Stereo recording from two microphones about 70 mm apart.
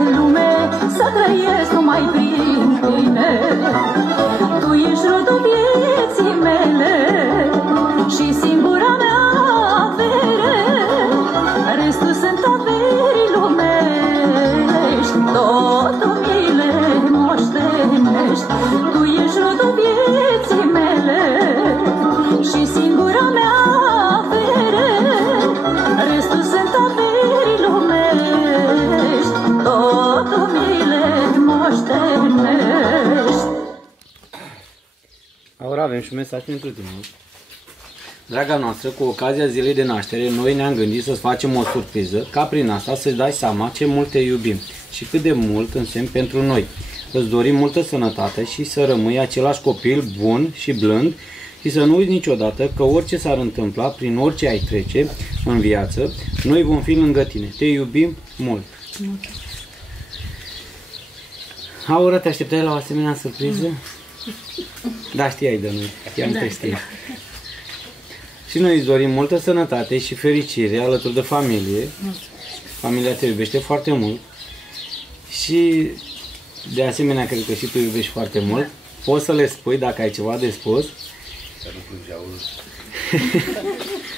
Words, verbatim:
lume să trăiesc numai prin tine. Tu ești rodul vieții mele și singura mea avere. Restul sunt averi lumești, totul mi le moștenești. Tu ești rodul vieții mele și singura mea avere. Restul sunt averi lumești, totul mi le moștenești. Aura, avem și un mesaj pentru tine. Draga noastră, cu ocazia zilei de naștere, noi ne-am gândit să-ți facem o surpriză, ca prin asta să-ți dai seama ce mult te iubim și cât de mult însemni pentru noi. Îți dorim multă sănătate și să rămâi același copil bun și blând și să nu uiți niciodată că orice s-ar întâmpla, prin orice ai trece în viață, noi vom fi lângă tine. Te iubim mult! Aura, te așteptai la o asemenea surpriză? Da, știai de noi, știam că știi. Și noi îți dorim multă sănătate și fericire alături de familie. Familia te iubește foarte mult. Și de asemenea, cred că și tu iubești foarte mult. Poți să le spui dacă ai ceva de spus.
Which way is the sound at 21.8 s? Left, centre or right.
Right.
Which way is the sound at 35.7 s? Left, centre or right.
Centre.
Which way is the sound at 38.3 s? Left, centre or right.
Centre.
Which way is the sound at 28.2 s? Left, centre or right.
Right.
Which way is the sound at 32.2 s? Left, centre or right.
Right.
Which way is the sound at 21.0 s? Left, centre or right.
Right.